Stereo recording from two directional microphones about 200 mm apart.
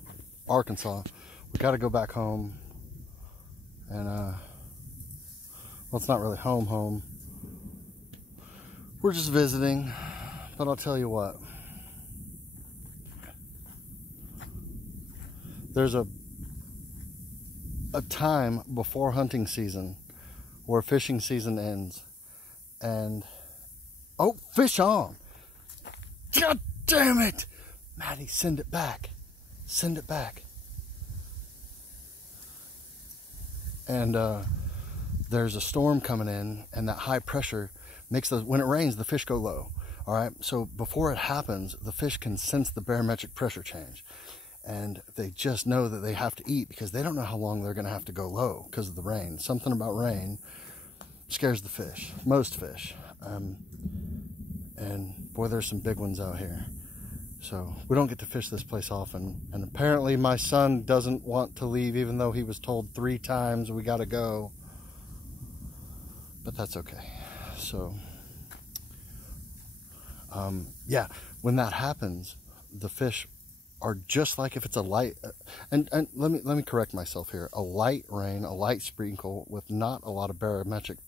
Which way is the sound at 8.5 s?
5° right (ahead or behind).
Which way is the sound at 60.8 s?
5° right (ahead or behind).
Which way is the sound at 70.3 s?
5° right (ahead or behind).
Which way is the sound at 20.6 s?
Centre (ahead or behind).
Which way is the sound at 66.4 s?
Centre (ahead or behind).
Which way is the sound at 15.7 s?
5° right (ahead or behind).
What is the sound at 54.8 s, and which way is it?
Speech, 5° right (ahead or behind).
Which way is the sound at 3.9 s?
5° right (ahead or behind).